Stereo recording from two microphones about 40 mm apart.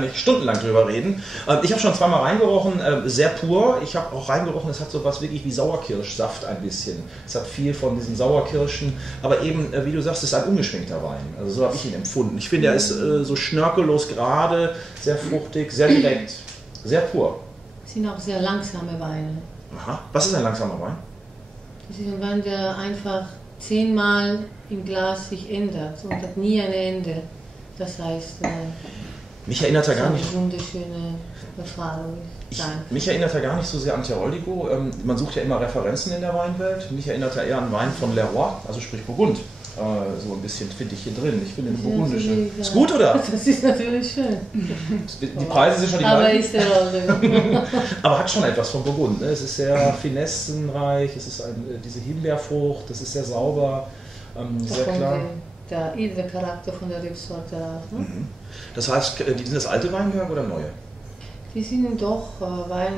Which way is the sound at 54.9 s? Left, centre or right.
Centre.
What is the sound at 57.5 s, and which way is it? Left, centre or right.
Speech, centre.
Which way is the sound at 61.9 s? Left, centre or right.
Centre.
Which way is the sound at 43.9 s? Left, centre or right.
Centre.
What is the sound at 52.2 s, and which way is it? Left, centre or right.
Speech, centre.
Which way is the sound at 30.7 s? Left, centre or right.
Centre.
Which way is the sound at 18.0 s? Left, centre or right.
Centre.